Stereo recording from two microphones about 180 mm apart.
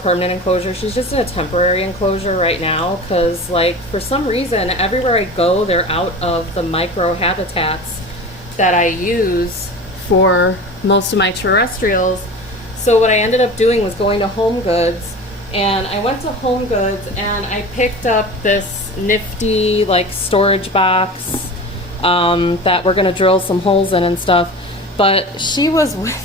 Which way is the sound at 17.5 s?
45° left (ahead or behind).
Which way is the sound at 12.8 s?
40° left (ahead or behind).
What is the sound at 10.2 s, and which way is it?
Speech, 90° left.